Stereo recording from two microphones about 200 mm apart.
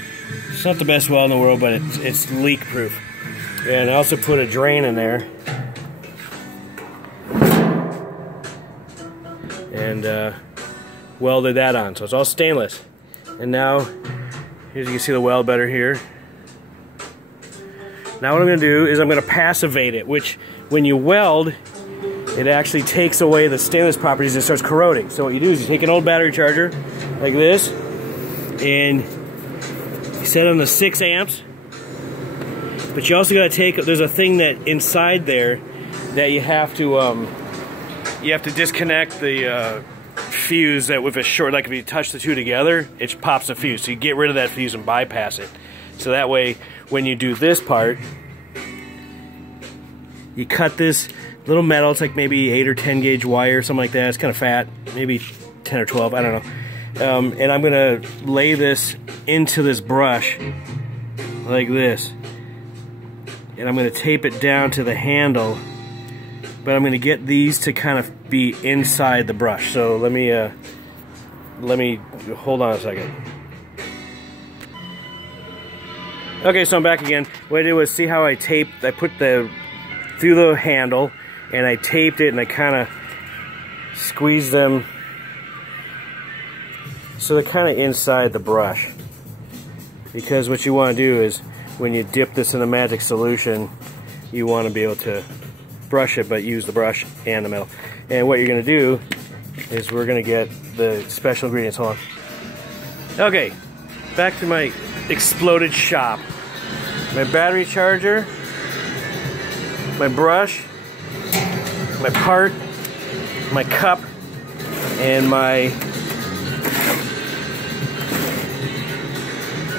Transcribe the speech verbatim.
It's not the best well in the world, but it's, it's leak proof. And I also put a drain in there. And uh, welded that on. So it's all stainless. And now, as you can see the weld better here. Now what I'm going to do is I'm going to passivate it, which when you weld, it actually takes away the stainless properties and starts corroding. So what you do is you take an old battery charger like this and you set it on the six amps. But you also got to take, there's a thing that inside there that you have to um, you have to disconnect the uh, fuse that with a short, like if you touch the two together, it pops a fuse. So you get rid of that fuse and bypass it. So that way when you do this part, you cut this little metal, it's like maybe eight or ten gauge wire, something like that. It's kind of fat, maybe ten or twelve, I don't know. Um, and I'm gonna lay this into this brush like this. And I'm gonna tape it down to the handle, but I'm gonna get these to kind of be inside the brush. So let me, uh, let me, hold on a second. Okay, so I'm back again. What I did was, see how I taped, I put the, through the handle, and I taped it and I kind of squeezed them so they're kind of inside the brush. Because what you want to do is when you dip this in a magic solution, you want to be able to brush it, but use the brush and the metal. And what you're going to do is we're going to get the special ingredients. Hold on. Okay, back to my exploded shop. My battery charger, my brush, my part, my cup, and my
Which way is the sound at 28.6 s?
40° left (ahead or behind).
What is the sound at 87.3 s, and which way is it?
Speech, 20° left (ahead or behind).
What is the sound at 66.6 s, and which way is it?
Speech, 10° left (ahead or behind).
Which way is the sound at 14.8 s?
Centre (ahead or behind).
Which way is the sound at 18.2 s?
10° left (ahead or behind).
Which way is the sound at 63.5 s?
10° left (ahead or behind).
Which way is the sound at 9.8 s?
20° left (ahead or behind).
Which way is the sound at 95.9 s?
10° left (ahead or behind).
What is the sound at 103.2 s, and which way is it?
Speech, 10° left (ahead or behind).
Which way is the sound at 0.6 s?
35° left (ahead or behind).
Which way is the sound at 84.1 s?
10° left (ahead or behind).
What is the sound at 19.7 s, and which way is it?
Speech, 30° left (ahead or behind).